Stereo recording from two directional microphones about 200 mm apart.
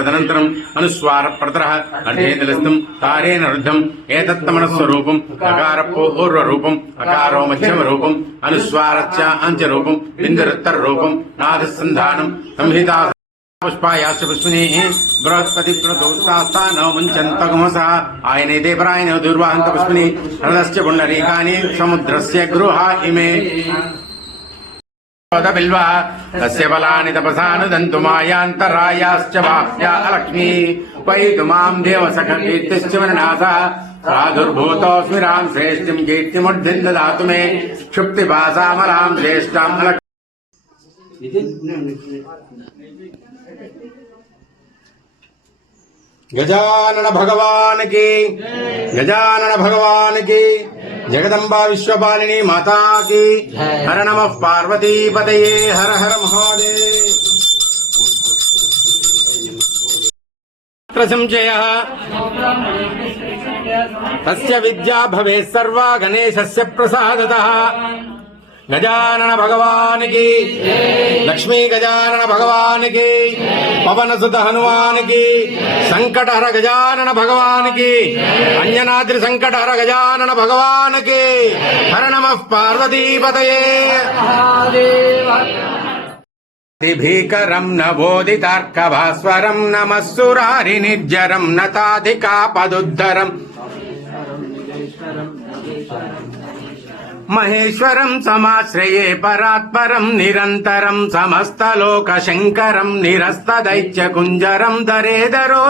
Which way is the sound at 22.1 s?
10° right (ahead or behind).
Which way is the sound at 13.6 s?
10° right (ahead or behind).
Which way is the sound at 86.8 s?
15° left (ahead or behind).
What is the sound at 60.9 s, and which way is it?
Mantra, 20° left (ahead or behind).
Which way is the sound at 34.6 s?
10° right (ahead or behind).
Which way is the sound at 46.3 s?
25° left (ahead or behind).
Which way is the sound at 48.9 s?
10° left (ahead or behind).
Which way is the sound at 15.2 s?
15° right (ahead or behind).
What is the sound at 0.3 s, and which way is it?
Speech, 10° right (ahead or behind).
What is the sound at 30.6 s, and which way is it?
A man's voice, 15° right (ahead or behind).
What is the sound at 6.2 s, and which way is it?
Speech, centre (ahead or behind).